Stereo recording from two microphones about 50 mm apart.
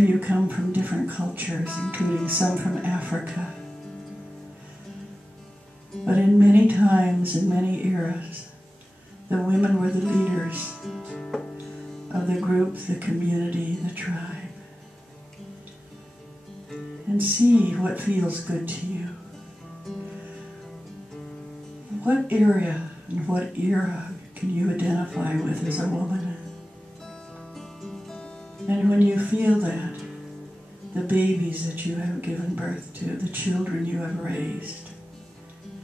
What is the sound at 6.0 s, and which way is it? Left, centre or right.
Speech, right.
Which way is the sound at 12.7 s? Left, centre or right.
Right.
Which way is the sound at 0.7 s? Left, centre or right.
Right.